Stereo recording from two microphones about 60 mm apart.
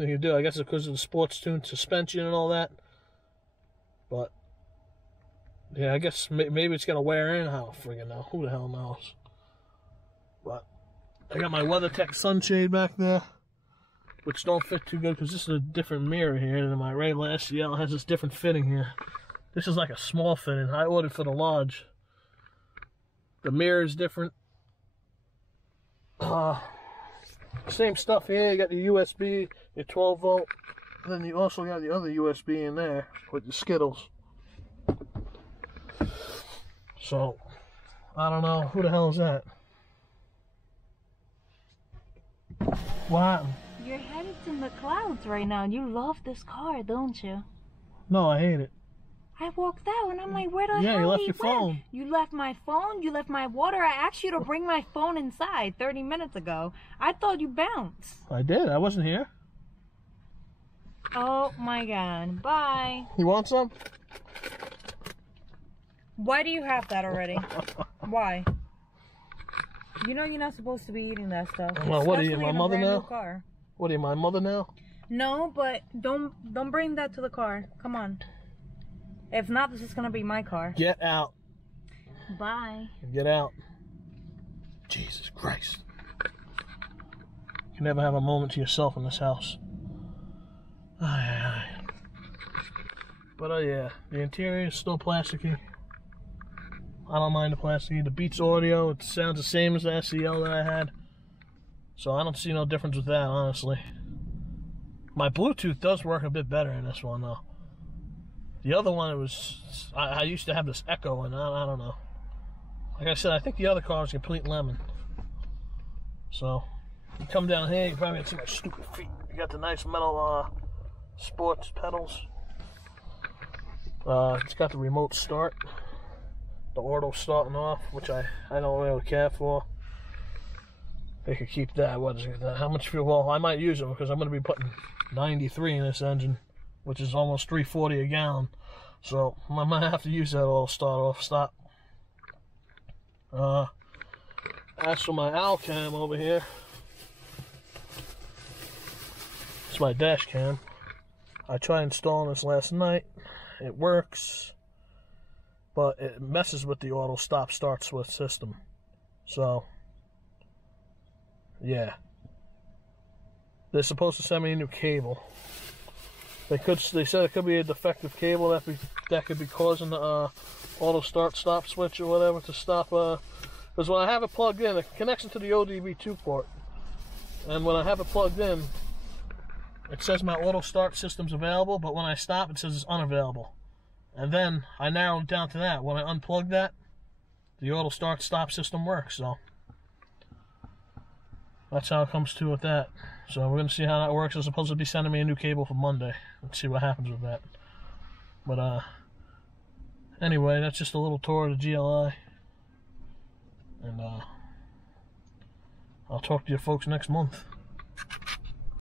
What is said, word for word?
you do. I guess it's because of the sports tuned suspension and all that. But yeah, I guess maybe it's gonna wear in. I don't friggin' know. Who the hell knows? But I got my WeatherTech sunshade back there, which don't fit too good because this is a different mirror here than my regular S C L. It has this different fitting here. This is like a small fitting. I ordered for the large. The mirror is different. Uh, same stuff here. You got the U S B, your twelve volt. And then you also got the other U S B in there with the Skittles. So, I don't know. Who the hell is that? What happened? Your head is in the clouds right now. You love this car, don't you? No, I hate it. I walked out and I'm like, where the yeah, hell you left your went? phone. You left my phone, you left my water. I asked you to bring my phone inside thirty minutes ago. I thought you bounced. I did. I wasn't here. Oh my god. Bye. You want some? Why do you have that already? Why? You know you're not supposed to be eating that stuff. Well, what are you, my mother now? Car. What are you, my mother now? No, but don't don't bring that to the car. Come on. If not, this is gonna be my car. Get out. Bye. Get out. Jesus Christ. You can never have a moment to yourself in this house. Aye, aye. But oh uh, yeah, the interior is still plasticky. I don't mind the plasticky. The Beats audio, it sounds the same as the S C L that I had. So I don't see no difference with that, honestly. My Bluetooth does work a bit better in this one, though. The other one, it was... I, I used to have this echo, and I, I don't know. Like I said, I think the other car was complete lemon. So, you come down here, you probably can see my stupid feet. You got the nice metal uh, sports pedals. Uh, it's got the remote start. The auto starting off, which I, I don't really care for. They could keep that. What is it? How much fuel? Well, I might use them because I'm going to be putting ninety-three in this engine, which is almost three forty a gallon. So I might have to use that auto start off stop. Uh, as for my Alcam over here, it's my dash cam. I tried installing this last night. It works, but it messes with the auto stop start switch system. So yeah, they're supposed to send me a new cable. They could. They said it could be a defective cable that be that could be causing the uh, auto start stop switch or whatever to stop. Uh, because when I have it plugged in, it connects into the O D B two port, and when I have it plugged in, it says my auto start system's available, but when I stop, it says it's unavailable. And then I narrowed it down to that. When I unplug that, the auto start stop system works. So that's how it comes to with that. So we're going to see how that works. They're supposed to be sending me a new cable for Monday. Let's see what happens with that. But uh, anyway, that's just a little tour of the G L I. And uh, I'll talk to you folks next month.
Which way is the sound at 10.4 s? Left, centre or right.
Centre.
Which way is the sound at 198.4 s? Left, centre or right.
Centre.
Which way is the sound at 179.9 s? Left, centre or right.
Centre.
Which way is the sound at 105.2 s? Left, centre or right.
Centre.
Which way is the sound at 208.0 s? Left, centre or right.
Centre.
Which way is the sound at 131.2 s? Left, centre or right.
Centre.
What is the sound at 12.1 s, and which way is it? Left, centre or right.
Speech, right.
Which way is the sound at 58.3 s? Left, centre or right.
Left.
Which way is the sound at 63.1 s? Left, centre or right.
Left.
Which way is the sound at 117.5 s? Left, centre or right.
Left.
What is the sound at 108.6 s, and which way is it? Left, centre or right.
Speech, centre.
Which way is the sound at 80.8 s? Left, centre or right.
Left.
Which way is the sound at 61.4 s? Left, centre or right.
Centre.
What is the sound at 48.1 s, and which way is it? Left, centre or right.
Speech, left.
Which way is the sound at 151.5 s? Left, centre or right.
Right.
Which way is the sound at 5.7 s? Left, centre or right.
Centre.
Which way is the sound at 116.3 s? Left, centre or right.
Centre.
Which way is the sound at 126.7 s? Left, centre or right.
Centre.